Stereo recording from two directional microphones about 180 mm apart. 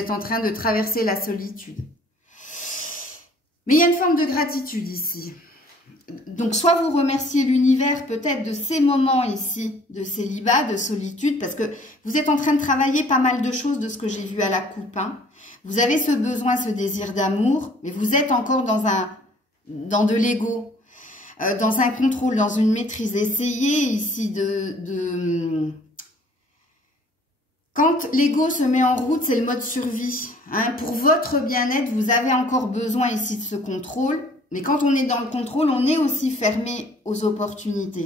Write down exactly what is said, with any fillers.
Vous êtes en train de traverser la solitude. Mais il y a une forme de gratitude ici. Donc, soit vous remerciez l'univers peut-être de ces moments ici, de célibat, de solitude, parce que vous êtes en train de travailler pas mal de choses de ce que j'ai vu à la coupe. Hein. Vous avez ce besoin, ce désir d'amour, mais vous êtes encore dans, un, dans de l'ego, euh, dans un contrôle, dans une maîtrise. Essayez ici de... de... Quand l'ego se met en route, c'est le mode survie. Hein. Pour votre bien-être, vous avez encore besoin ici de ce contrôle. Mais quand on est dans le contrôle, on est aussi fermé aux opportunités.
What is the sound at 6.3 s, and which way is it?
A woman's voice, 35° left (ahead or behind).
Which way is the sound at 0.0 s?
55° left (ahead or behind).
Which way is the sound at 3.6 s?
50° left (ahead or behind).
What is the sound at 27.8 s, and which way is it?
A woman's voice, 50° left (ahead or behind).